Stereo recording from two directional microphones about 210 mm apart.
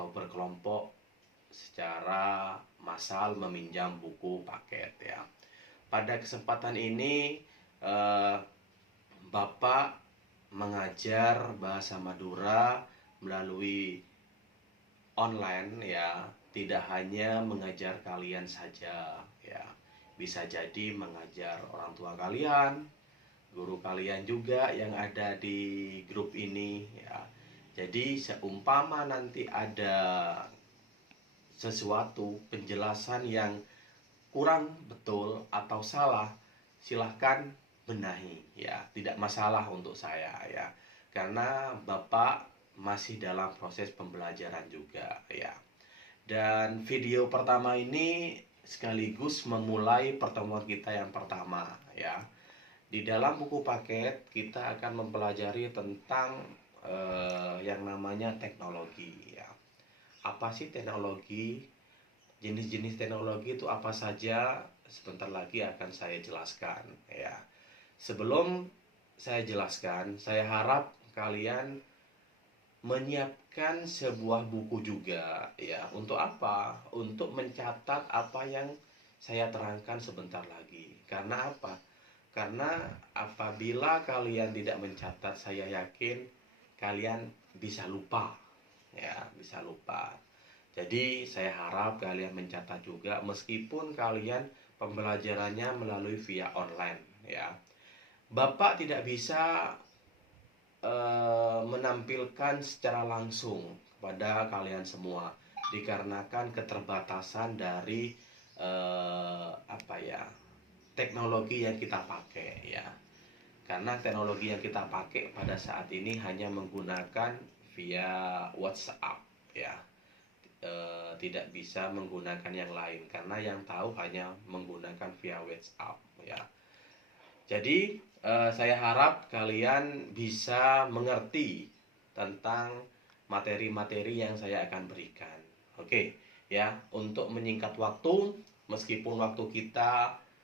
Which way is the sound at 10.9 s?
20° left (ahead or behind).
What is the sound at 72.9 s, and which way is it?
Speech, 20° left (ahead or behind).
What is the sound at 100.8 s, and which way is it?
Speech, 20° left (ahead or behind).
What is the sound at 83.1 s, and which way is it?
Speech, 20° left (ahead or behind).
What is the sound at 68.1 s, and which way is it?
Speech, 20° left (ahead or behind).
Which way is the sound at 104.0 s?
20° left (ahead or behind).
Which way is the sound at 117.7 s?
20° left (ahead or behind).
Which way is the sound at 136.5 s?
20° left (ahead or behind).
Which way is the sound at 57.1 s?
20° left (ahead or behind).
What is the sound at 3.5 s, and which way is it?
Speech, 20° left (ahead or behind).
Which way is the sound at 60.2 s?
20° left (ahead or behind).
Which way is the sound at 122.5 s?
20° left (ahead or behind).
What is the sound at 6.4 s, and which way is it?
Speech, 20° left (ahead or behind).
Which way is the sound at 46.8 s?
20° left (ahead or behind).